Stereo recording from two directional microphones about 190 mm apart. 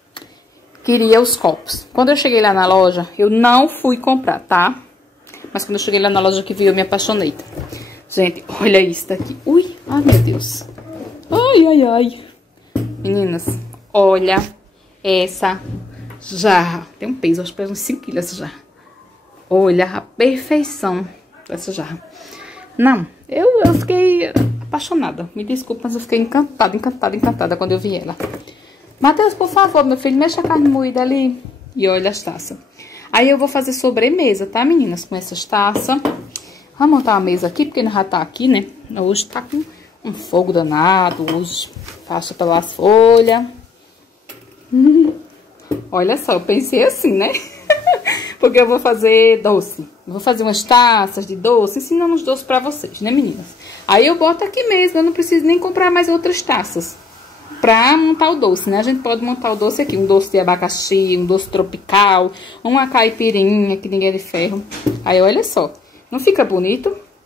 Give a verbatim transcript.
queria os copos. Quando eu cheguei lá na loja, eu não fui comprar, tá? Mas quando eu cheguei lá na loja que vi, eu me apaixonei. Gente, olha isso daqui. Ui, ai meu Deus. Ai, ai, ai. Meninas, olha essa jarra. Tem um peso, acho que pesa uns cinco quilos essa jarra. Olha a perfeição dessa jarra. Não, eu, eu fiquei apaixonada. Me desculpa, mas eu fiquei encantada, encantada, encantada quando eu vi ela. Matheus, por favor, meu filho, mexa a carne moída ali. E olha as taças. Aí eu vou fazer sobremesa, tá, meninas? Com essas taças. Vamos montar uma mesa aqui, porque já tá aqui, né? Hoje tá com um fogo danado. Hoje faço pelas folhas. Hum. Olha só, eu pensei assim, né? Porque eu vou fazer doce. Eu vou fazer umas taças de doce, ensinando os doces pra vocês, né, meninas? Aí eu boto aqui mesmo, eu não preciso nem comprar mais outras taças pra montar o doce, né? A gente pode montar o doce aqui, um doce de abacaxi, um doce tropical, uma caipirinha, que ninguém é de ferro. Aí, olha só, não fica bonito?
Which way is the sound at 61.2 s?
25° left (ahead or behind).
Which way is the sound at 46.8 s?
15° left (ahead or behind).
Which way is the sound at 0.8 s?
15° left (ahead or behind).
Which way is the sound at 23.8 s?
10° right (ahead or behind).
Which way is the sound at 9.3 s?
20° left (ahead or behind).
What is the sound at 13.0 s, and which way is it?
Speech, 15° left (ahead or behind).